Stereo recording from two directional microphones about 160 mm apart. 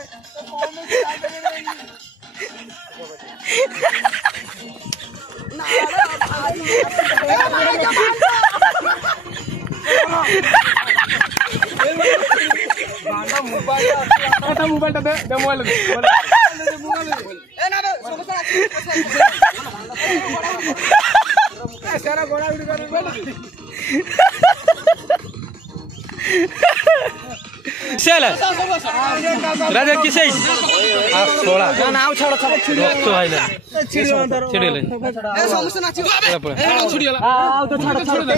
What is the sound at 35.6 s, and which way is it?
Speech, 90° left.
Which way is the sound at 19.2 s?
10° left (ahead or behind).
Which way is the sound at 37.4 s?
25° right (ahead or behind).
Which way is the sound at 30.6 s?
45° right (ahead or behind).